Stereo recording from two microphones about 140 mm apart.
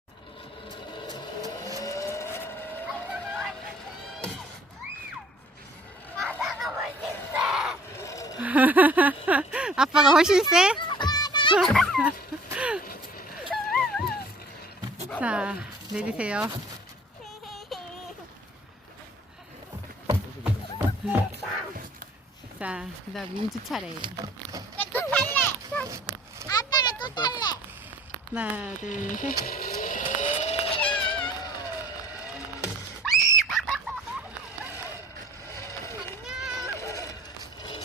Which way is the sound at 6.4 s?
Centre (ahead or behind).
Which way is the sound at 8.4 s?
10° right (ahead or behind).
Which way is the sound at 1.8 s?
25° left (ahead or behind).